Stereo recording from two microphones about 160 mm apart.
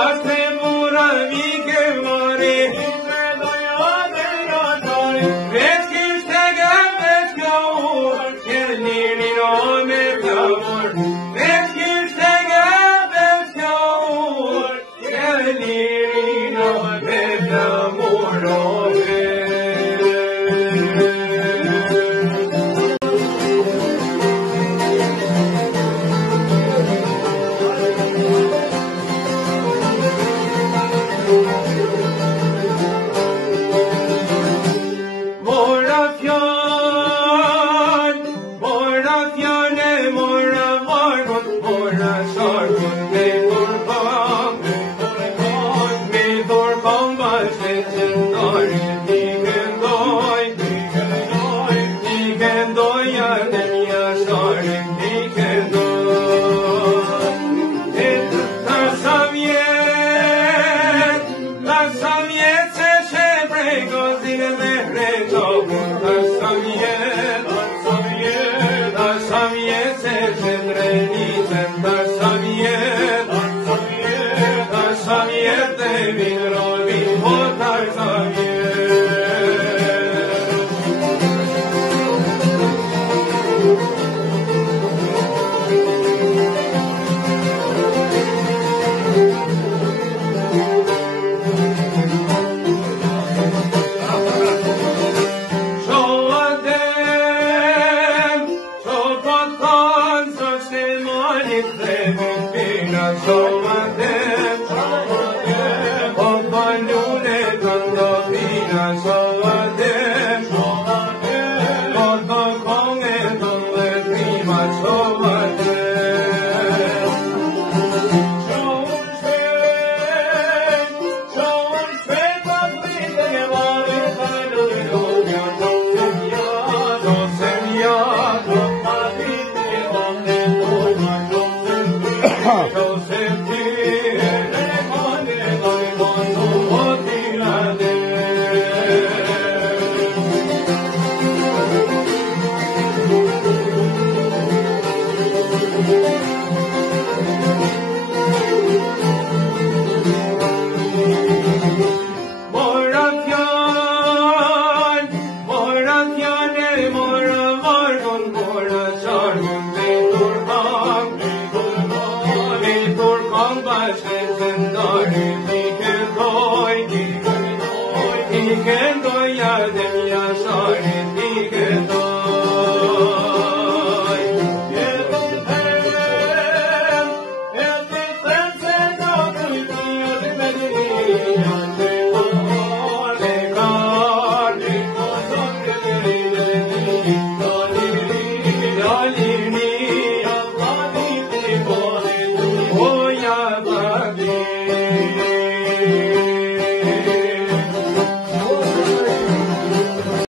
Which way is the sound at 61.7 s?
Centre (ahead or behind).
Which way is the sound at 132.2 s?
5° left (ahead or behind).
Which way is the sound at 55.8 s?
Centre (ahead or behind).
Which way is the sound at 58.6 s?
Centre (ahead or behind).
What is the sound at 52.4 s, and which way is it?
Chant, centre (ahead or behind).